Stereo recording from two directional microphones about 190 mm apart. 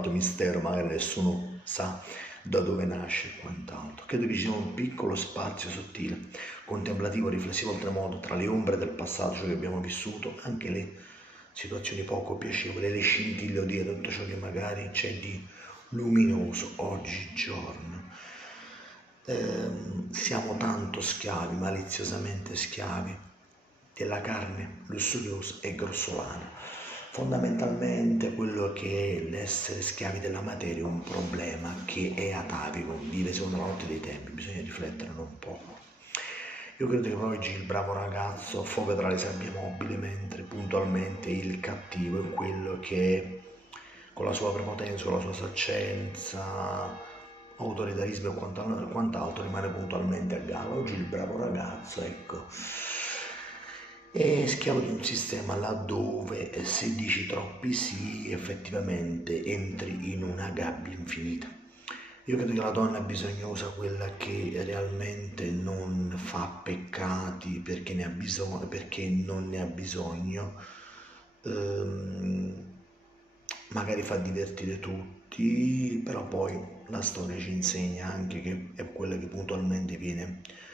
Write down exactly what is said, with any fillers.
mistero, magari nessuno sa da dove nasce e quant'altro. Credo che ci sia un piccolo spazio sottile, contemplativo, riflessivo oltremodo tra le ombre del passato, ciò che abbiamo vissuto, anche le situazioni poco piacevoli, le scintille odie, tutto ciò che magari c'è di luminoso oggigiorno. Eh, siamo tanto schiavi, maliziosamente schiavi della carne lussuriosa e grossolana. Fondamentalmente quello che è l'essere schiavi della materia è un problema che è atavico, vive secondo la notte dei tempi, bisogna riflettere un po'. Io credo che oggi il bravo ragazzo foga tra le sabbie mobili, mentre puntualmente il cattivo è quello che con la sua prepotenza, con la sua saccenza, autoritarismo e quant'altro rimane puntualmente a galla. Oggi il bravo ragazzo, ecco, è schiavo di un sistema laddove se dici troppi sì effettivamente entri in una gabbia infinita. Io credo che la donna è bisognosa, quella che realmente non fa peccati perché ne ha bisogno, perché non ne ha bisogno, ehm, magari fa divertire tutti, però poi la storia ci insegna anche che è quella che puntualmente viene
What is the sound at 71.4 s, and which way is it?
Speech, 5° left (ahead or behind).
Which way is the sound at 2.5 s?
5° left (ahead or behind).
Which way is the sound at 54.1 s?
5° left (ahead or behind).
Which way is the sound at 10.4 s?
10° left (ahead or behind).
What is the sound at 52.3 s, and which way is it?
Rub, 10° left (ahead or behind).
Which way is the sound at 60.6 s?
5° left (ahead or behind).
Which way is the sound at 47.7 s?
5° left (ahead or behind).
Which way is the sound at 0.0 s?
10° left (ahead or behind).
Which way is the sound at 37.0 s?
10° left (ahead or behind).